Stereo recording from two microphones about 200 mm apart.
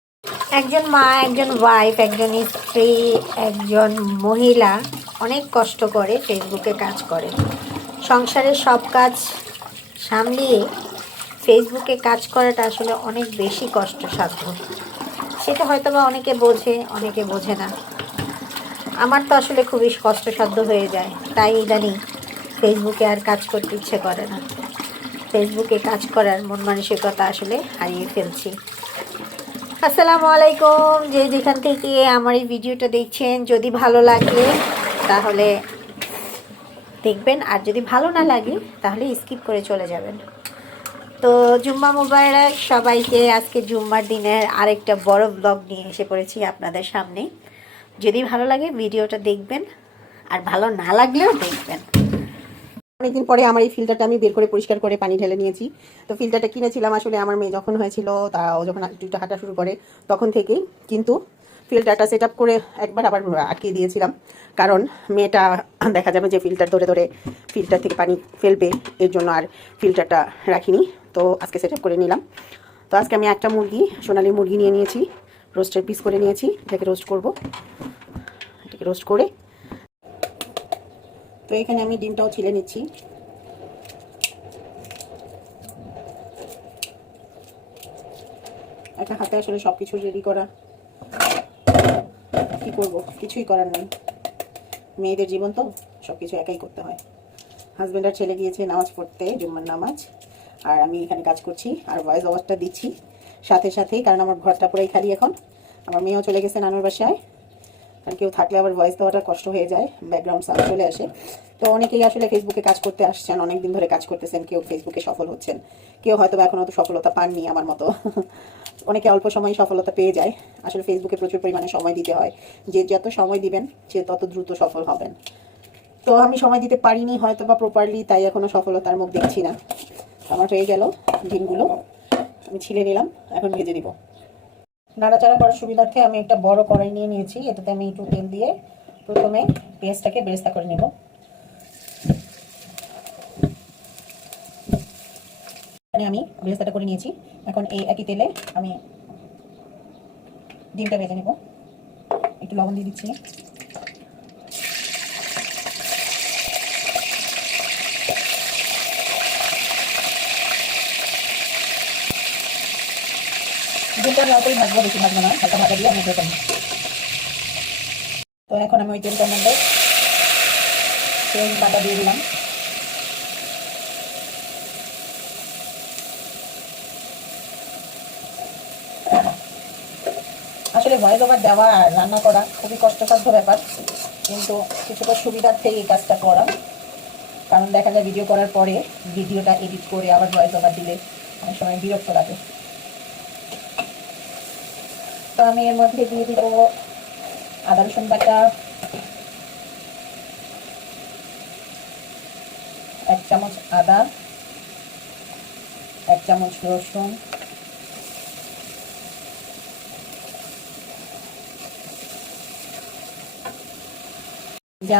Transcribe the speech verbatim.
একজন মা, একজন ওয়াইফ, একজন স্ত্রী, একজন মহিলা অনেক কষ্ট করে ফেসবুকে কাজ করে। সংসারের সব কাজ সামলিয়ে ফেসবুকে কাজ করাটা আসলে অনেক বেশি কষ্টসাধ্য। সেটা হয়তো বা অনেকে বোঝে, অনেকে বোঝে না। আমার তো আসলে খুবই কষ্টসাধ্য হয়ে যায়, তাই ইদানিং ফেসবুকে আর কাজ করতে ইচ্ছে করে না। ফেসবুকে কাজ করার মন মানসিকতা আসলে হারিয়ে ফেলছি। আসসালামু আলাইকুম, যে যেখান থেকে আমার এই ভিডিওটা দেখছেন, যদি ভালো লাগে তাহলে দেখবেন, আর যদি ভালো না লাগে তাহলে স্কিপ করে চলে যাবেন। তো জুম্মা মুবারক সবাইকে। আজকে জুম্মার দিনের আরেকটা বড় ব্লগ নিয়ে এসে পড়েছি আপনাদের সামনে। যদি ভালো লাগে ভিডিওটা দেখবেন, আর ভালো না লাগলেও দেখবেন। অনেকদিন পরে আমার এই ফিল্টারটা আমি বের করে পরিষ্কার করে পানি ঢেলে নিয়েছি। তো ফিল্টারটা কিনেছিলাম আসলে আমার মেয়ে যখন হয়েছিল, তা ও যখন একটু হাঁটা শুরু করে তখন থেকেই, কিন্তু ফিল্টারটা সেট আপ করে একবার আবার আটকিয়ে দিয়েছিলাম, কারণ মেয়েটা দেখা যাবে যে ফিল্টার ধরে ধরে ফিল্টার থেকে পানি ফেলবে, এর জন্য আর ফিল্টারটা রাখিনি। তো আজকে সেট আপ করে নিলাম। তো আজকে আমি একটা মুরগি, সোনালি মুরগি নিয়ে নিয়েছি, রোস্টের পিস করে নিয়েছি, এটাকে রোস্ট করব। এটাকে রোস্ট করে তো এখানে আমি ডিমটাও ছিলে নিচ্ছি। একটা হাতে আসলে সব কিছু রেডি করা, কি করব, কিছুই করার নেই। মেয়েদের জীবন তো সব কিছু একাই করতে হয়। হাজব্যান্ড আর ছেলে গিয়েছে নামাজ পড়তে, জুম্মার নামাজ, আর আমি এখানে কাজ করছি আর ভয়েস ওভারটা দিচ্ছি সাথে সাথেই, কারণ আমার ঘরটা পুরাই খালি এখন। আমার মেয়েও চলে গেছে নানুর বাসায়, কারণ কেউ থাকলে আবার ভয়েস দেওয়াটা কষ্ট হয়ে যায়, ব্যাকগ্রাউন্ড সাউন্ড চলে আসে। তো অনেকেই আসলে ফেসবুকে কাজ করতে আসছেন, অনেক দিন ধরে কাজ করতেছেন, কেউ ফেসবুকে সফল হচ্ছেন, কেউ হয়তো বা এখনও তো সফলতা পাননি আমার মতো। অনেকে অল্প সময় সফলতা পেয়ে যায়। আসলে ফেসবুকে প্রচুর পরিমাণে সময় দিতে হয়, যে যত সময় দিবেন সে তত দ্রুত সফল হবেন। তো আমি সময় দিতে পারিনি হয়তো বা প্রপারলি, তাই এখনও সফলতার মুখ দেখছি না। আমার হয়ে গেল ডিমগুলো আমি ছিলে নিলাম, এখন ভেজে দিব। নাড়াচাড়া করার সুবিধার্থে আমি একটা বড় কড়াই নিয়ে নিয়েছি, এটাতে আমি একটু তেল দিয়ে প্রথমে পেঁয়াজটাকে বেরেস্তা করে নেব। আমি বেরেস্তাটা করে নিয়েছি, এখন এই একই তেলে আমি ডিমটা ভেজে নেব। একটু লবণ দিয়ে দিচ্ছি, ডিমটা লালটাই ভাজবো, বেশি ভাজবো না, হালকা ভাজা দিয়ে আমি ভেজে নিই। তো এখন আমি ওই তেলটার মধ্যে পেঁয়াজ বাটা দিয়ে দিলাম। আসলে ভয়েস ওভার দেওয়া আর রান্না করা খুবই কষ্টসাধ্য ব্যাপার, কিন্তু কিছুটা সুবিধার্থে এই কাজটা করা, কারণ দেখা যায় ভিডিও করার পরে ভিডিওটা এডিট করে আবার ভয়েস ওভার দিলে অনেক সময় বিরক্ত লাগে। তো আমি এর মধ্যে দিয়ে দিব আদা রসুন বাটা, এক চামচ আদা, এক চামচ রসুন,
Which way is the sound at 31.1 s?
10° right (ahead or behind).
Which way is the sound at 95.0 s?
45° right (ahead or behind).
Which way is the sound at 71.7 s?
Centre (ahead or behind).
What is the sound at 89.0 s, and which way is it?
Speech, 50° right (ahead or behind).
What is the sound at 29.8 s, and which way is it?
A woman's voice, 5° right (ahead or behind).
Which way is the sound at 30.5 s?
10° left (ahead or behind).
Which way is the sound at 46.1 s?
15° left (ahead or behind).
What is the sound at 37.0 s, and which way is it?
A woman's voice, centre (ahead or behind).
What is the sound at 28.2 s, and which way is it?
Speech, 10° right (ahead or behind).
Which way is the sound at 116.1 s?
55° right (ahead or behind).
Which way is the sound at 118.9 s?
55° right (ahead or behind).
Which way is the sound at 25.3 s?
10° right (ahead or behind).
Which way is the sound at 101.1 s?
45° right (ahead or behind).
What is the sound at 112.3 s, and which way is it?
Speech, 50° right (ahead or behind).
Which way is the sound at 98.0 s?
50° right (ahead or behind).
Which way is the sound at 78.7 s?
Centre (ahead or behind).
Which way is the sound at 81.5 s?
50° right (ahead or behind).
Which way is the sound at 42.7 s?
Centre (ahead or behind).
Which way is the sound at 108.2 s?
55° right (ahead or behind).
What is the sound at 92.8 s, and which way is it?
Speech, 50° right (ahead or behind).